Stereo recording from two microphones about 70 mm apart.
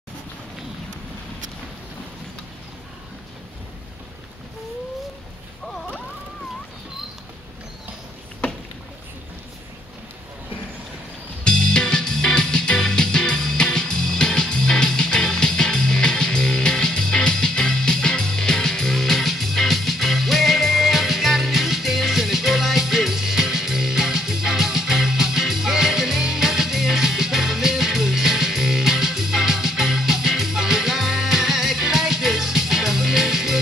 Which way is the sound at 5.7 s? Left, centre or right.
Centre.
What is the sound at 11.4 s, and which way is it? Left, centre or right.
Music, centre.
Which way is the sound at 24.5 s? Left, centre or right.
Centre.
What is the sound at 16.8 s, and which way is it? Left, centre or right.
Music, centre.